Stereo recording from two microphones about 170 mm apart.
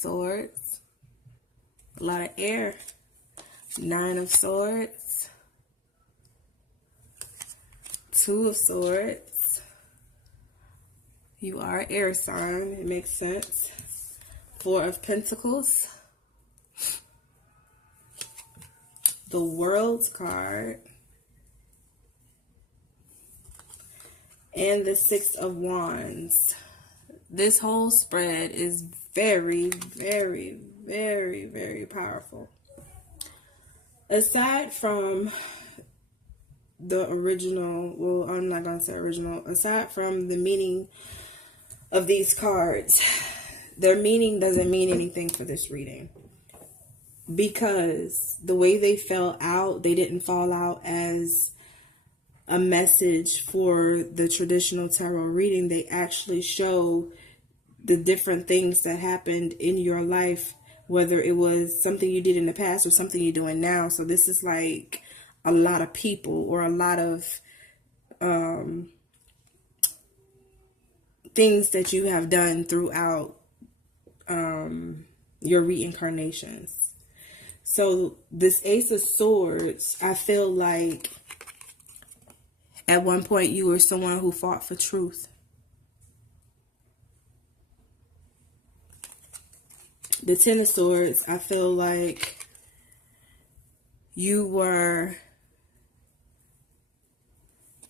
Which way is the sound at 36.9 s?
40° left (ahead or behind).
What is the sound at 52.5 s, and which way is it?
A woman's voice, 45° left (ahead or behind).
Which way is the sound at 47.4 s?
35° left (ahead or behind).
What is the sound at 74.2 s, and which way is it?
Speech, 50° left (ahead or behind).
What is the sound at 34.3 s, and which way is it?
Mantra, 45° left (ahead or behind).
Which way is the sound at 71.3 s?
50° left (ahead or behind).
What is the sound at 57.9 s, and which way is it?
Speech, 40° left (ahead or behind).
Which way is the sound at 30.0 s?
45° left (ahead or behind).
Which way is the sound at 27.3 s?
60° left (ahead or behind).